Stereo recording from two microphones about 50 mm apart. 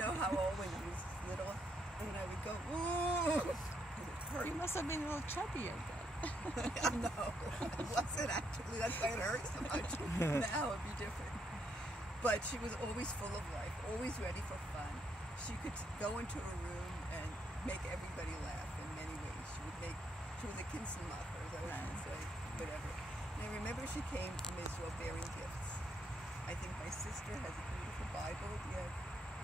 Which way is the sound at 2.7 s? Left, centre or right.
Left.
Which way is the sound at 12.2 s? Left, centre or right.
Left.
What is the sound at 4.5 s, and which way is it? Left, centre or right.
Speech, left.